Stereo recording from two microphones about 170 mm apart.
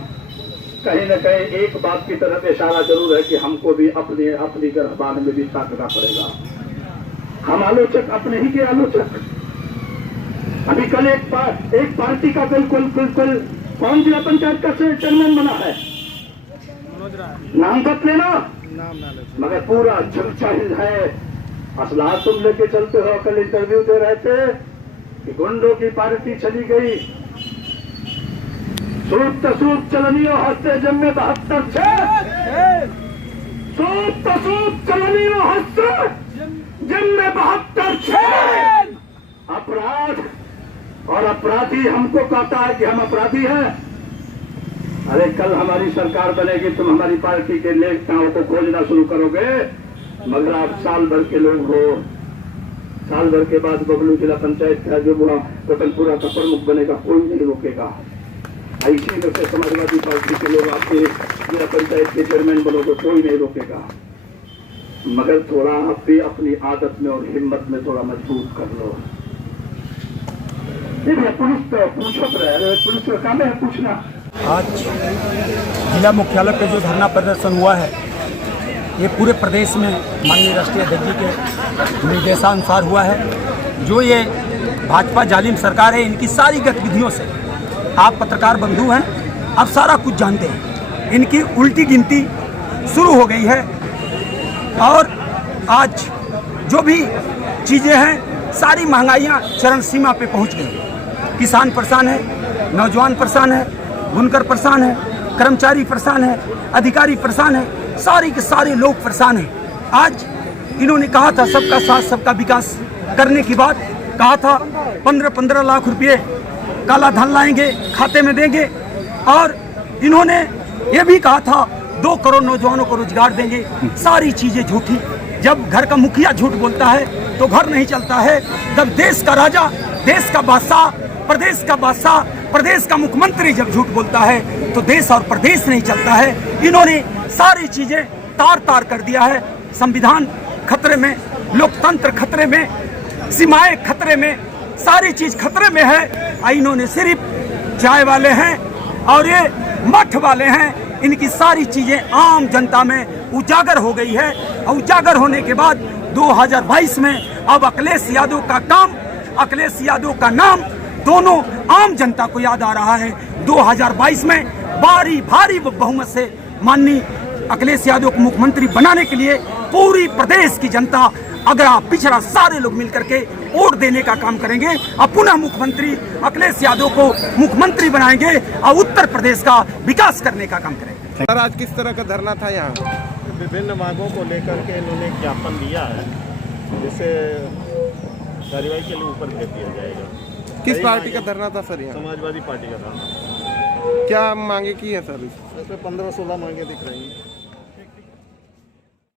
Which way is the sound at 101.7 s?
15° left (ahead or behind).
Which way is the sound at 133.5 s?
5° left (ahead or behind).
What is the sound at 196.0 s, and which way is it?
Speech, 40° left (ahead or behind).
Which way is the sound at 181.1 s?
15° right (ahead or behind).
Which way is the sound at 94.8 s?
15° left (ahead or behind).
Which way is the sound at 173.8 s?
5° right (ahead or behind).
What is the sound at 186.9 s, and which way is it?
Speech, 30° left (ahead or behind).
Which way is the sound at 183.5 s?
30° left (ahead or behind).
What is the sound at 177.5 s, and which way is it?
Speech, centre (ahead or behind).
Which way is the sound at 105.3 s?
5° left (ahead or behind).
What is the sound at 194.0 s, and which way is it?
Speech, 15° right (ahead or behind).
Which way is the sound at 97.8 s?
20° left (ahead or behind).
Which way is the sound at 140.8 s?
55° left (ahead or behind).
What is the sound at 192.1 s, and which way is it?
Speech, 35° left (ahead or behind).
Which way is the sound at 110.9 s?
10° left (ahead or behind).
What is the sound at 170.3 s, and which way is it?
Speech, 10° right (ahead or behind).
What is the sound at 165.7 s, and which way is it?
Speech, 5° left (ahead or behind).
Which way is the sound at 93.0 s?
20° left (ahead or behind).